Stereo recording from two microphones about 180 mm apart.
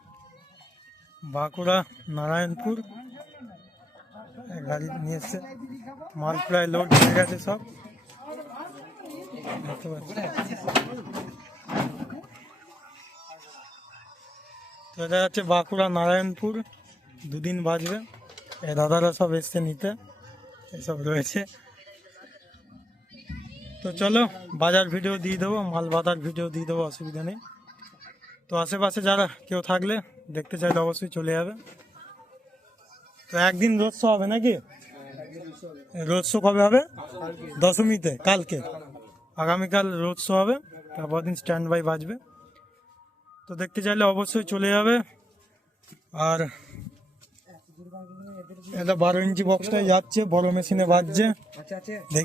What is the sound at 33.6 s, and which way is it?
Speech, 15° right (ahead or behind).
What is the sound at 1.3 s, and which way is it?
Speech, 10° left (ahead or behind).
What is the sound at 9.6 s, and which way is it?
Speech, 10° left (ahead or behind).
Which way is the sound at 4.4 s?
15° left (ahead or behind).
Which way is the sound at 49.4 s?
25° right (ahead or behind).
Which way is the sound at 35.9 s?
5° right (ahead or behind).